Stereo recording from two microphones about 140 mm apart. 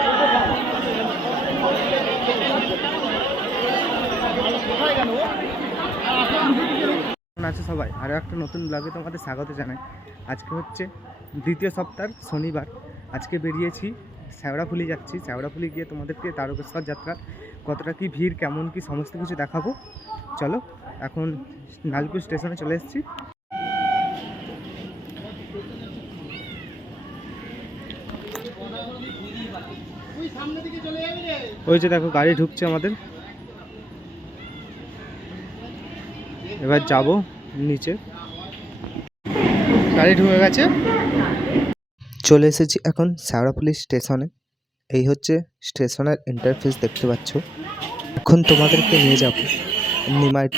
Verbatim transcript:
আছে সবাই, আরও একটা নতুন ব্লগে তোমাদের স্বাগত জানাই। আজকে হচ্ছে দ্বিতীয় সপ্তাহের শনিবার। আজকে বেরিয়েছি, শ্যাওড়াফুলি যাচ্ছি। শ্যাওড়াফুলি গিয়ে তোমাদেরকে তারকেশ্বর যাত্রা কতটা কি ভিড়, কেমন কি সমস্ত কিছু দেখাবো। চলো, এখন নালপুর স্টেশনে চলে এসেছি। ওই যে দেখো গাড়ি ঢুকছে আমাদের, এবার যাব নিচে। গাড়ি ঢুকে গেছে, চলে এসেছি এখন শ্যাওড়াফুলি স্টেশনে। এই হচ্ছে স্টেশনের ইন্টারফেস, দেখতে পাচ্ছ। এখন তোমাদেরকে নিয়ে যাব নিমাই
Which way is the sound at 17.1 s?
15° left (ahead or behind).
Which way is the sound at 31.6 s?
15° left (ahead or behind).